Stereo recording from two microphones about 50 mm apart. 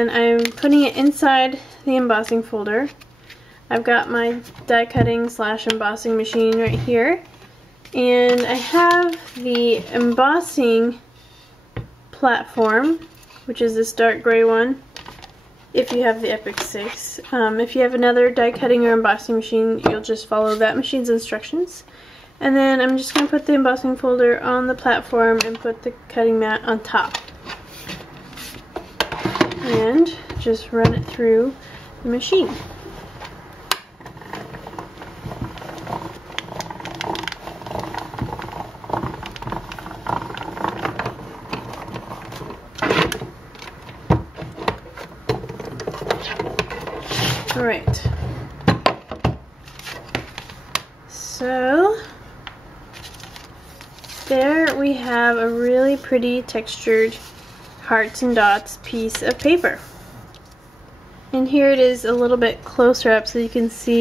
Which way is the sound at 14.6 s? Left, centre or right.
Centre.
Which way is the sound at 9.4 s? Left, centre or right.
Left.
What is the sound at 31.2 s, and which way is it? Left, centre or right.
Speech, left.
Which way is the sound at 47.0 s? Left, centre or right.
Centre.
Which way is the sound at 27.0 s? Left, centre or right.
Centre.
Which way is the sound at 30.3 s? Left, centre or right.
Centre.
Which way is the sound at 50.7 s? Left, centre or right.
Centre.